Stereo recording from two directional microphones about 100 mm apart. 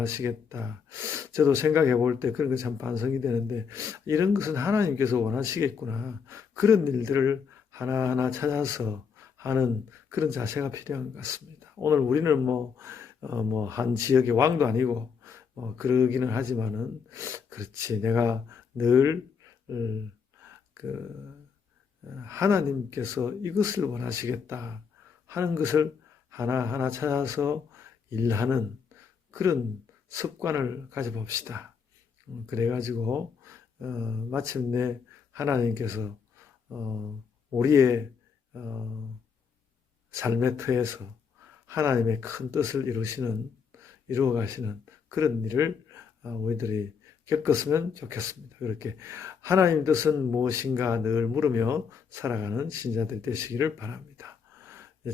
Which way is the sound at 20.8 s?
15° right (ahead or behind).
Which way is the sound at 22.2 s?
30° right (ahead or behind).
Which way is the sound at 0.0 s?
30° right (ahead or behind).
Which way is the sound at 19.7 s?
35° right (ahead or behind).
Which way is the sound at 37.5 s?
30° right (ahead or behind).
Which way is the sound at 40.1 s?
25° right (ahead or behind).